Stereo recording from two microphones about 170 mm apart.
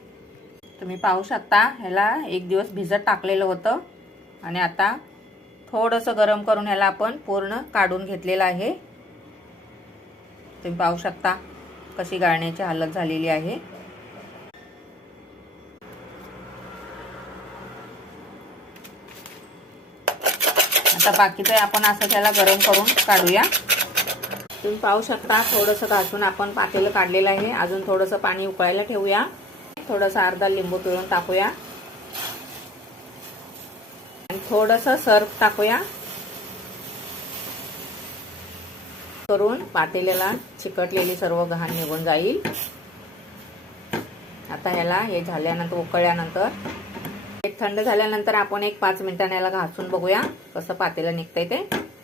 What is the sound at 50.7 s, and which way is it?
A woman's voice, 10° left (ahead or behind).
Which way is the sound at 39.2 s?
20° left (ahead or behind).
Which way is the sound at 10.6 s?
5° left (ahead or behind).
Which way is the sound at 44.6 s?
15° left (ahead or behind).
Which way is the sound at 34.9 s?
15° left (ahead or behind).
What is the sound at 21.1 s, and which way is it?
A woman's voice, centre (ahead or behind).